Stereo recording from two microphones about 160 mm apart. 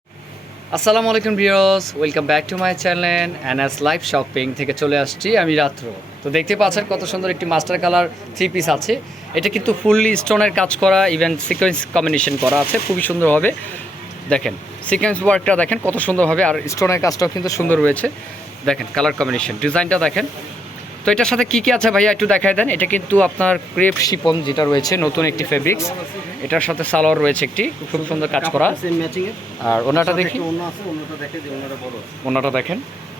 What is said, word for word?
আসসালামু আলাইকুম viewers, welcome back to my channel Anas live shopping থেকে চলে আসছি আমি রাত্র। তো দেখতে পাচ্ছেন কত সুন্দর একটি মাস্টার কালার থ্রি পিস আছে। এটা কিন্তু ফুললি স্টোনের কাজ করা, ইভেন সিকোয়েন্স কম্বিনেশন করা আছে, খুবই সুন্দর হবে। দেখেন সিকোয়েন্স ওয়ার্কটা দেখেন কত সুন্দর হবে, আর স্টোনের কাজটাও কিন্তু সুন্দর রয়েছে। দেখেন কালার কম্বিনেশন, ডিজাইনটা দেখেন। তো এটার সাথে কী কী আছে ভাইয়া একটু দেখায় দেন। এটা কিন্তু আপনার ক্রেপ শিপন যেটা রয়েছে, নতুন একটি ফেব্রিক্স। এটার সাথে সালোয়ার রয়েছে একটি খুব সুন্দর কাজ করা, আর ওনাটা দেখি, ওনাটা দেখেন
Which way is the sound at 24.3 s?
30° left (ahead or behind).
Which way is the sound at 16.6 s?
20° left (ahead or behind).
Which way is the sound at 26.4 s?
5° left (ahead or behind).